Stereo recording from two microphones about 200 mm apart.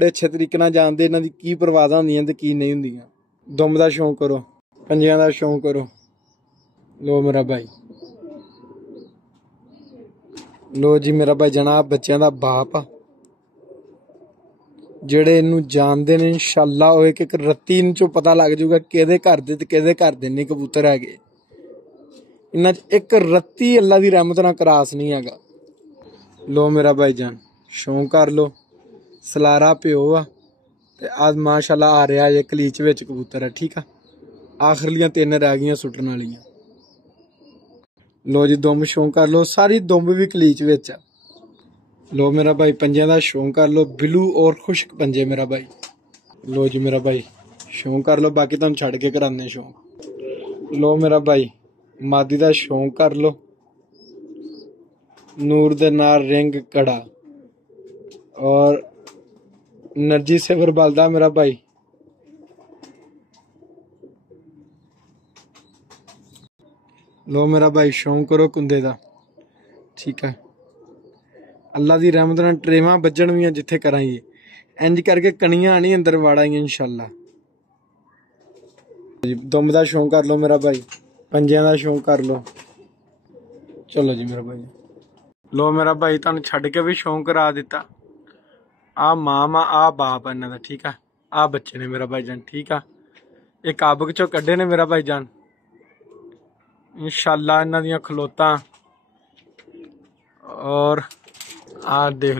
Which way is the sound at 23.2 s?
30° right (ahead or behind).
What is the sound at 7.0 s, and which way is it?
Speech, 35° right (ahead or behind).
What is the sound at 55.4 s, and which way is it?
A man's voice, 40° right (ahead or behind).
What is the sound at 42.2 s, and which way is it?
A man's voice, 50° right (ahead or behind).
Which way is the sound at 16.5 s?
45° right (ahead or behind).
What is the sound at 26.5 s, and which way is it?
Speech, 20° right (ahead or behind).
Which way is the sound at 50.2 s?
35° right (ahead or behind).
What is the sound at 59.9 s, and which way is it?
A man's voice, 40° right (ahead or behind).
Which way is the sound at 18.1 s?
45° right (ahead or behind).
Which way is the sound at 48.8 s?
30° right (ahead or behind).